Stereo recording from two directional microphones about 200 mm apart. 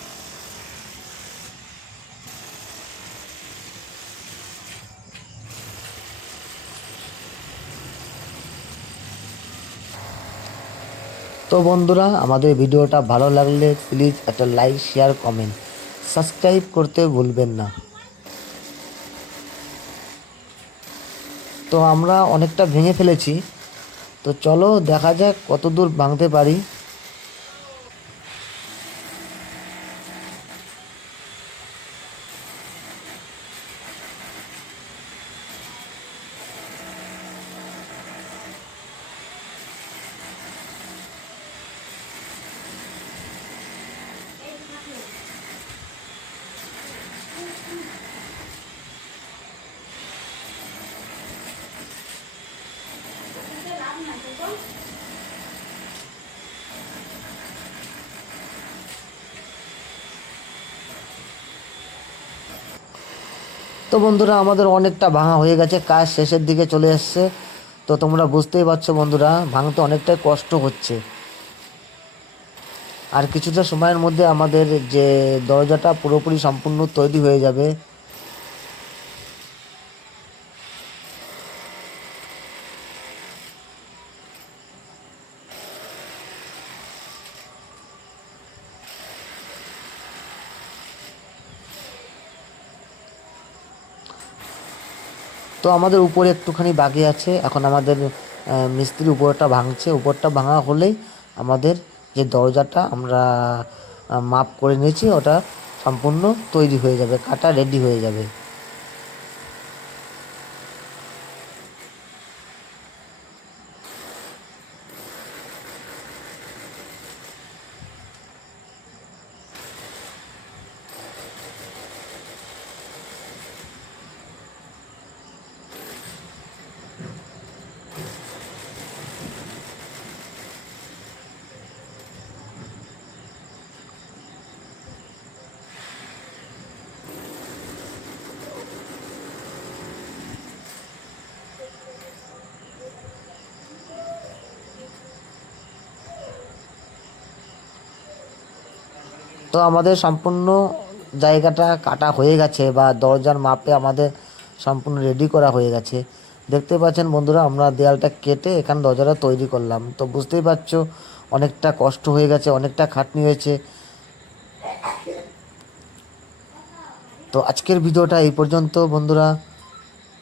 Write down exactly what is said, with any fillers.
তো বন্ধুরা, আমাদের ভিডিওটা ভালো লাগলে প্লিজ একটা লাইক, শেয়ার, কমেন্ট, সাবস্ক্রাইব করতে ভুলবেন না। তো আমরা অনেকটা ভেঙে ফেলেছি, তো চলো দেখা যাক কত দূর ভাঙতে পারি। তো বন্ধুরা, আমাদের অনেকটা ভাঙা হয়ে গেছে, কাজ শেষের দিকে চলে এসছে। তো তোমরা বুঝতেই পারছো বন্ধুরা, ভাঙতে অনেকটাই কষ্ট হচ্ছে। আর কিছুটা সময়ের মধ্যে আমাদের যে দরজাটা পুরোপুরি সম্পূর্ণ তৈরি হয়ে যাবে। তো আমাদের উপরে একটুখানি বাকি আছে, এখন আমাদের মিস্ত্রি উপরটা ভাঙছে। উপরটা ভাঙা হলেই আমাদের যে দরজাটা আমরা মাপ করে নিয়েছি ওটা সম্পূর্ণ তৈরি হয়ে যাবে, কাটা রেডি হয়ে যাবে। তো আমাদের সম্পূর্ণ জায়গাটা কাটা হয়ে গেছে, বা দরজার মাপে আমাদের সম্পূর্ণ রেডি করা হয়ে গেছে। দেখতে পাচ্ছেন বন্ধুরা, আমরা দেয়ালটা কেটে এখানে দরজাটা তৈরি করলাম। তো বুঝতেই পারছো অনেকটা কষ্ট হয়ে গেছে, অনেকটা খাটনি হয়েছে। তো আজকের ভিডিওটা এই পর্যন্ত বন্ধুরা।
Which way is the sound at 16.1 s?
35° left (ahead or behind).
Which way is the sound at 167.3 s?
25° left (ahead or behind).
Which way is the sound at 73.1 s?
25° left (ahead or behind).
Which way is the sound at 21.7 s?
30° left (ahead or behind).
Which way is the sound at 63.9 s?
25° left (ahead or behind).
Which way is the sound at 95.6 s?
30° left (ahead or behind).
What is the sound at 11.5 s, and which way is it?
A man's voice, 35° left (ahead or behind).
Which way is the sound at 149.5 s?
25° left (ahead or behind).